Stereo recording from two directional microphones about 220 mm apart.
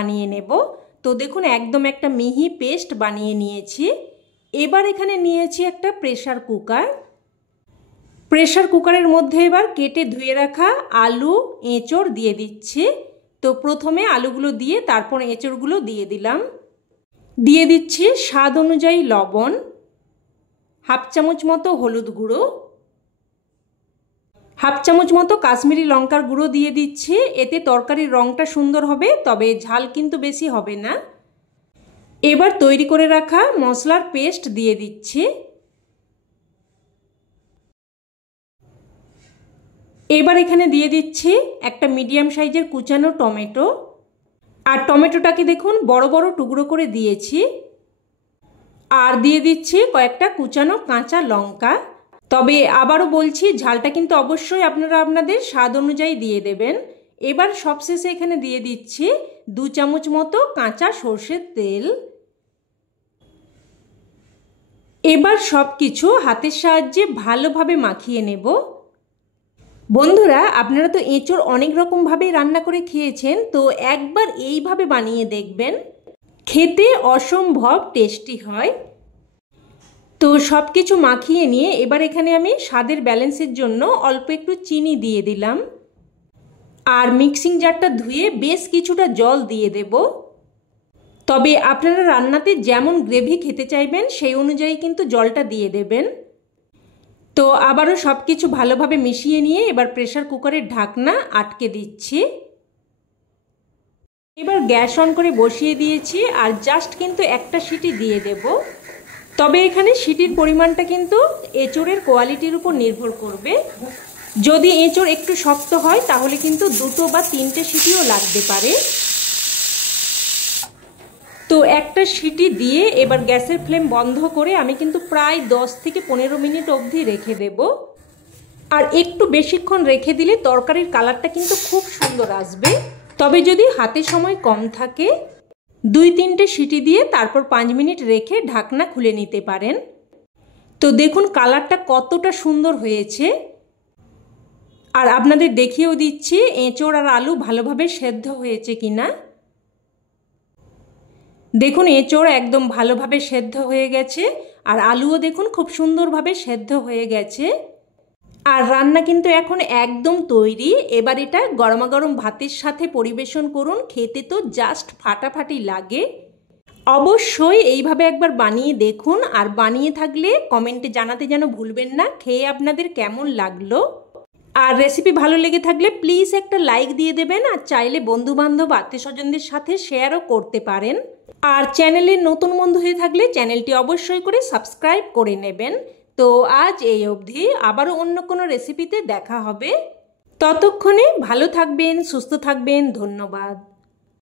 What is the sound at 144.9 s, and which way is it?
A woman's voice, 50° left (ahead or behind).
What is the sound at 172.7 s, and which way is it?
Speech, 50° left (ahead or behind).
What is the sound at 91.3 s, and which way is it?
Speech, 50° left (ahead or behind).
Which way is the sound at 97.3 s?
50° left (ahead or behind).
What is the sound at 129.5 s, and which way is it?
A woman's voice, 50° left (ahead or behind).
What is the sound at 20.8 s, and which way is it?
A woman's voice, 50° left (ahead or behind).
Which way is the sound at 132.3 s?
50° left (ahead or behind).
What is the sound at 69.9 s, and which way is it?
A woman's voice, 45° left (ahead or behind).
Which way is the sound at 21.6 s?
50° left (ahead or behind).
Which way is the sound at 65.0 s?
50° left (ahead or behind).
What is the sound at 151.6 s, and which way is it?
A woman's voice, 50° left (ahead or behind).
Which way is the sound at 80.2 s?
45° left (ahead or behind).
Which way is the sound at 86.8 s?
50° left (ahead or behind).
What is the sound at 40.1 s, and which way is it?
A woman's voice, 50° left (ahead or behind).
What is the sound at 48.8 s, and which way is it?
Speech, 50° left (ahead or behind).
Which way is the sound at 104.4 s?
45° left (ahead or behind).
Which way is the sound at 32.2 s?
50° left (ahead or behind).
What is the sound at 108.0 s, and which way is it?
A woman's voice, 50° left (ahead or behind).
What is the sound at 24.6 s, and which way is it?
A woman's voice, 50° left (ahead or behind).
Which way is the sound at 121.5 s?
45° left (ahead or behind).